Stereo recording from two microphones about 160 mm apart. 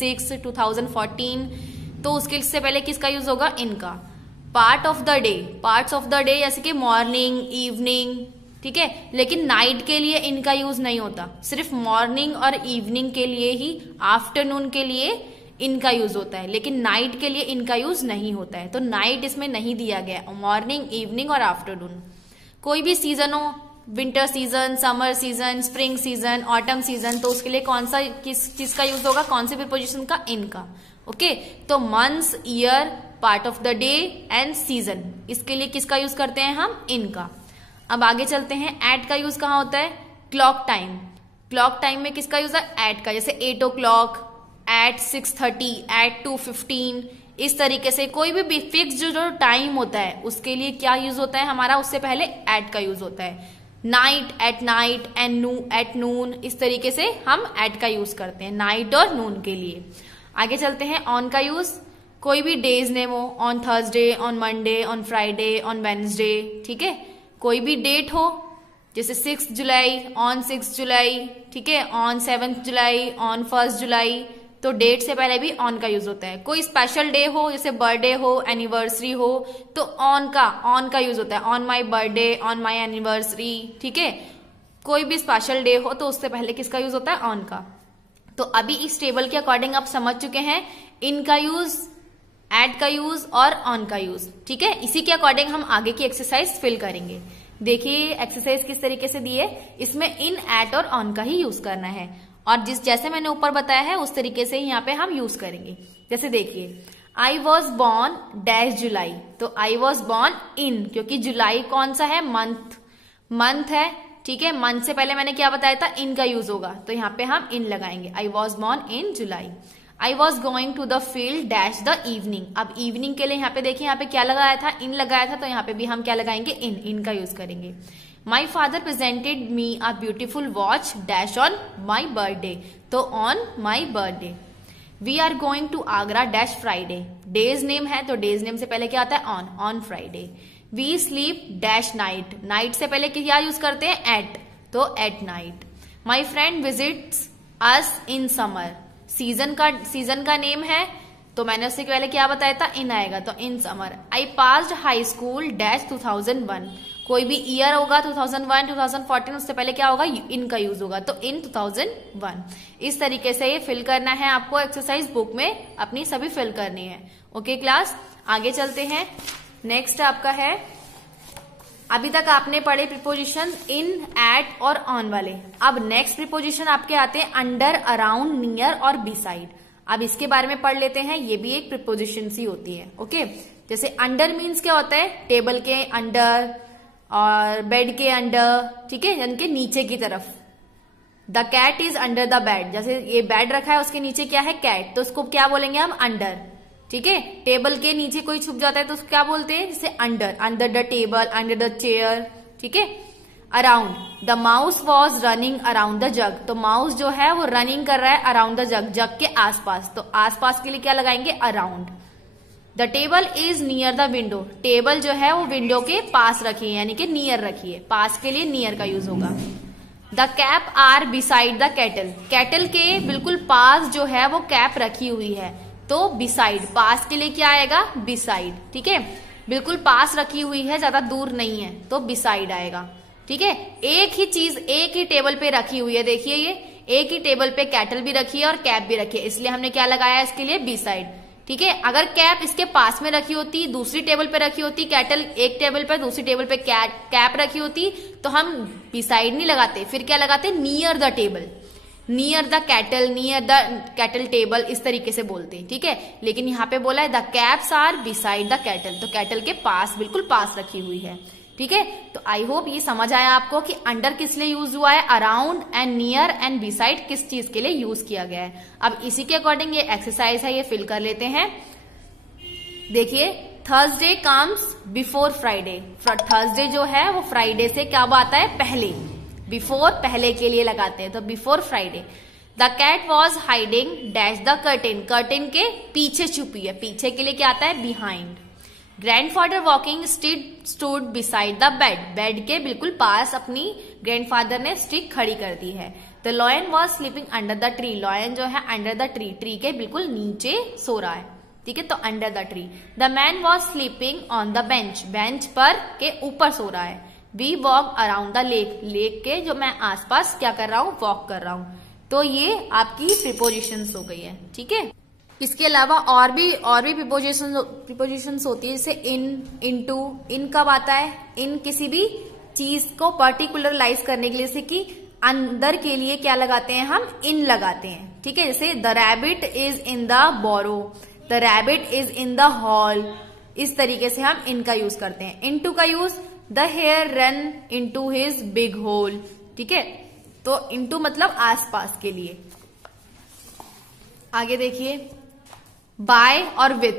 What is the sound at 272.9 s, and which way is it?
A woman's voice, 10° right (ahead or behind).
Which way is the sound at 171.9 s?
15° right (ahead or behind).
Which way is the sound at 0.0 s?
Centre (ahead or behind).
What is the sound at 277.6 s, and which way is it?
A woman's voice, 10° right (ahead or behind).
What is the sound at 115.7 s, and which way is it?
A woman's voice, 10° right (ahead or behind).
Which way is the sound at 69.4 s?
Centre (ahead or behind).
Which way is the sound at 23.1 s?
Centre (ahead or behind).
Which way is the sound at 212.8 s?
10° right (ahead or behind).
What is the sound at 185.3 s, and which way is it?
A woman's voice, 15° right (ahead or behind).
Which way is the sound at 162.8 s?
10° right (ahead or behind).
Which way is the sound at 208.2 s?
10° right (ahead or behind).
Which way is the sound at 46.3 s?
Centre (ahead or behind).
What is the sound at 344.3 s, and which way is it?
A woman's voice, 10° right (ahead or behind).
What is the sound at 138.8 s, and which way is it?
A woman's voice, 5° right (ahead or behind).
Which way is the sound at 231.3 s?
10° right (ahead or behind).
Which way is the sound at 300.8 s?
10° right (ahead or behind).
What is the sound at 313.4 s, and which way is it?
A woman's voice, centre (ahead or behind).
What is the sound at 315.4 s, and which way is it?
A woman's voice, 25° right (ahead or behind).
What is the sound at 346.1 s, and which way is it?
A woman's voice, 10° right (ahead or behind).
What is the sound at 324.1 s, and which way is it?
A woman's voice, 15° right (ahead or behind).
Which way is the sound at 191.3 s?
15° right (ahead or behind).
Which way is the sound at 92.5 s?
5° right (ahead or behind).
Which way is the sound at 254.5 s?
5° right (ahead or behind).